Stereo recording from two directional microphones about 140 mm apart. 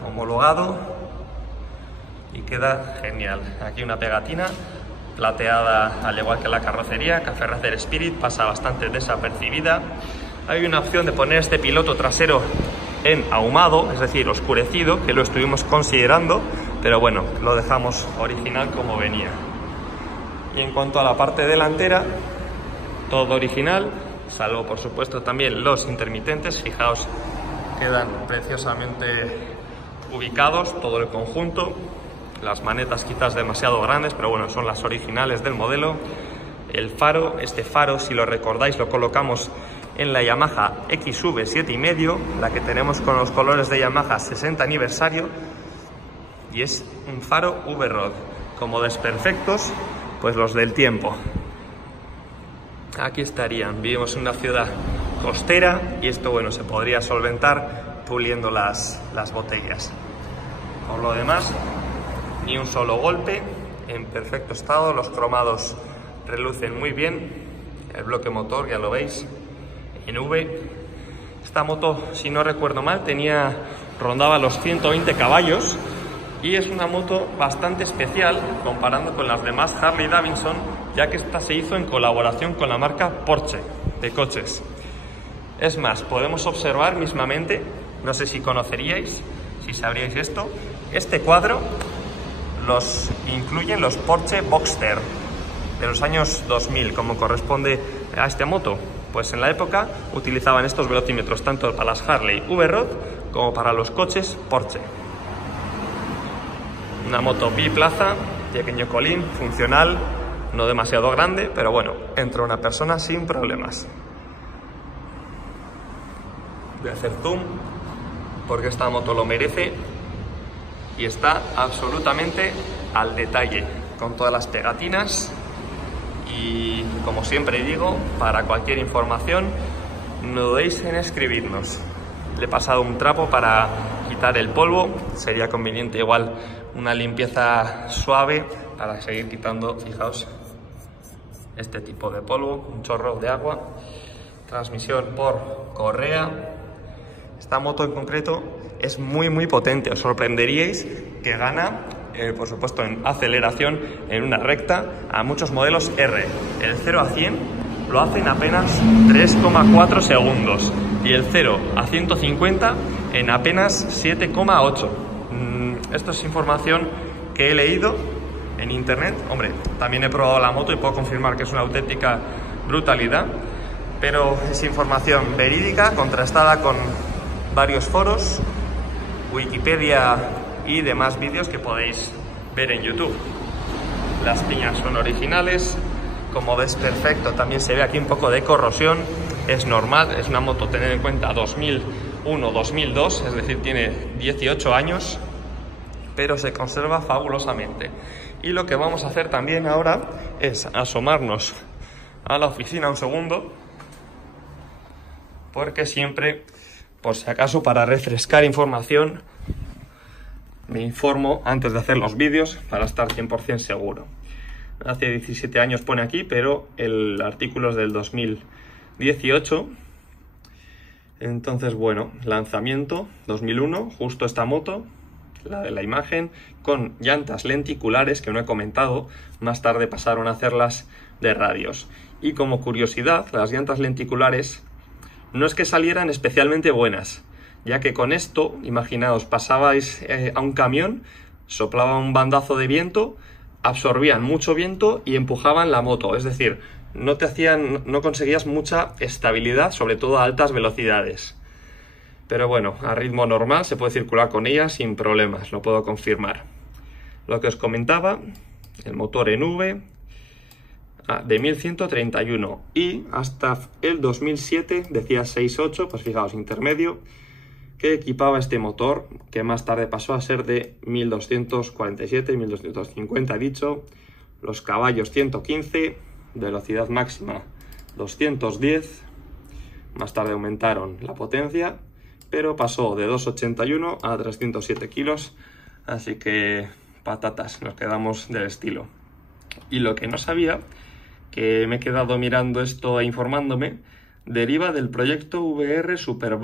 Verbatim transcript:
homologado y queda genial. Aquí una pegatina plateada al igual que la carrocería. Café Racer Spirit pasa bastante desapercibida. Hay una opción de poner este piloto trasero en ahumado, es decir, oscurecido, que lo estuvimos considerando, pero bueno, lo dejamos original como venía. Y en cuanto a la parte delantera, todo original, salvo por supuesto también los intermitentes. Fijaos, quedan preciosamente ubicados todo el conjunto. Las manetas quizás demasiado grandes, pero bueno, son las originales del modelo. El faro, este faro, si lo recordáis, lo colocamos en la Yamaha X V siete y medio, la que tenemos con los colores de Yamaha sesenta aniversario, y es un faro V-Rod, como desperfectos, pues los del tiempo. Aquí estarían. Vivimos en una ciudad costera y esto, bueno, se podría solventar puliendo las, las botellas. Por lo demás, ni un solo golpe, en perfecto estado. Los cromados relucen muy bien. El bloque motor, ya lo veis, en V. Esta moto, si no recuerdo mal, tenía rondaba los ciento veinte caballos y es una moto bastante especial comparando con las demás Harley Davidson, ya que esta se hizo en colaboración con la marca Porsche de coches. Es más, podemos observar mismamente, no sé si conoceríais, si sabríais esto, este cuadro los incluyen los Porsche Boxster de los años dos mil, como corresponde a esta moto. Pues en la época utilizaban estos velocímetros tanto para las Harley V-Rod como para los coches Porsche. Una moto biplaza, pequeño colín, funcional, no demasiado grande, pero bueno, entra una persona sin problemas. Voy a hacer zoom porque esta moto lo merece y está absolutamente al detalle, con todas las pegatinas. Y como siempre digo, para cualquier información no dudéis en escribirnos. Le he pasado un trapo para quitar el polvo, sería conveniente igual una limpieza suave para seguir quitando, fijaos, este tipo de polvo, un chorro de agua. Transmisión por correa. Esta moto en concreto es muy muy potente, os sorprenderíais que gana Eh, por supuesto en aceleración en una recta a muchos modelos R. El cero a cien lo hace en apenas tres coma cuatro segundos y el cero a ciento cincuenta en apenas siete coma ocho. Mm, esto es información que he leído en internet. Hombre, también he probado la moto y puedo confirmar que es una auténtica brutalidad, pero es información verídica, contrastada con varios foros, Wikipedia y demás vídeos que podéis ver en YouTube. Las piñas son originales, como desperfecto también se ve aquí un poco de corrosión, es normal, es una moto, tened en cuenta, dos mil uno dos mil dos, es decir, tiene dieciocho años, pero se conserva fabulosamente. Y lo que vamos a hacer también ahora es asomarnos a la oficina un segundo, porque siempre, por si acaso, para refrescar información, me informo antes de hacer los vídeos para estar cien por cien seguro. Hace diecisiete años pone aquí, pero el artículo es del dos mil dieciocho. Entonces, bueno, lanzamiento dos mil uno, justo esta moto, la de la imagen, con llantas lenticulares que no he comentado. Más tarde pasaron a hacerlas de radios. Y como curiosidad, las llantas lenticulares no es que salieran especialmente buenas, ya que con esto, imaginaos, pasabais eh, a un camión, soplaba un bandazo de viento, absorbían mucho viento y empujaban la moto, es decir, no te hacían, no conseguías mucha estabilidad, sobre todo a altas velocidades. Pero bueno, a ritmo normal se puede circular con ellas sin problemas, lo puedo confirmar. Lo que os comentaba, el motor en V de mil ciento treinta y uno y hasta el dos mil siete decía seis ocho, pues fijaos, intermedio, que equipaba este motor, que más tarde pasó a ser de mil doscientos cuarenta y siete, mil doscientos cincuenta, he dicho, los caballos ciento quince, velocidad máxima doscientos diez, más tarde aumentaron la potencia, pero pasó de doscientos ochenta y uno a trescientos siete kilos, así que patatas, nos quedamos del estilo. Y lo que no sabía, que me he quedado mirando esto e informándome, deriva del proyecto V R Super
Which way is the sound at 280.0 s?
5° left (ahead or behind).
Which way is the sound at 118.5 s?
10° left (ahead or behind).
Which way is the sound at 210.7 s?
Centre (ahead or behind).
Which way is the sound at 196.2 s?
20° left (ahead or behind).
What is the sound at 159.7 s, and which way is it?
A man's voice, 15° left (ahead or behind).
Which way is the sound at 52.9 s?
10° left (ahead or behind).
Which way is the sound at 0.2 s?
20° left (ahead or behind).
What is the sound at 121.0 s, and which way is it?
A man's voice, 10° left (ahead or behind).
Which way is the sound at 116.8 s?
15° left (ahead or behind).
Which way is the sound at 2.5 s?
15° left (ahead or behind).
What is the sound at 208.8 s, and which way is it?
Speech, 10° left (ahead or behind).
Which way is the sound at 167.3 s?
20° left (ahead or behind).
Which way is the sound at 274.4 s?
5° left (ahead or behind).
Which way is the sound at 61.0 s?
15° left (ahead or behind).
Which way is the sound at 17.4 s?
20° left (ahead or behind).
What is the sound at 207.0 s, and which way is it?
A man's voice, 5° left (ahead or behind).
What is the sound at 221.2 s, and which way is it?
A man's voice, 10° left (ahead or behind).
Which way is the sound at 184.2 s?
15° left (ahead or behind).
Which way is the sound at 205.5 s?
15° left (ahead or behind).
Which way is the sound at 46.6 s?
15° left (ahead or behind).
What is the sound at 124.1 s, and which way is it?
Speech, 25° left (ahead or behind).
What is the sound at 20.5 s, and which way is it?
A man's voice, 20° left (ahead or behind).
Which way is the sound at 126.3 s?
Centre (ahead or behind).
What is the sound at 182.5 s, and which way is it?
Speech, 15° left (ahead or behind).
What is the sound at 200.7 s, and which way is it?
Speech, 10° left (ahead or behind).